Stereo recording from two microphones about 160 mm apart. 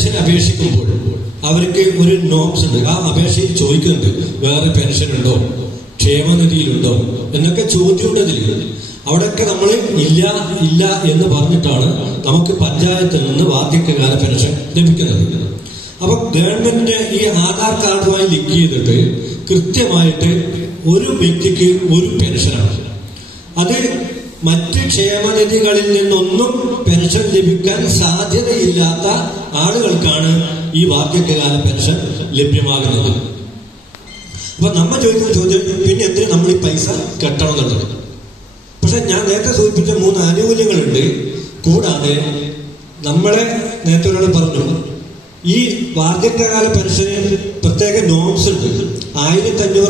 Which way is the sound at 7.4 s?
70° right (ahead or behind).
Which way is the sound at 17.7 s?
70° right (ahead or behind).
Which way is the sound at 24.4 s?
70° right (ahead or behind).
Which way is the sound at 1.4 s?
65° right (ahead or behind).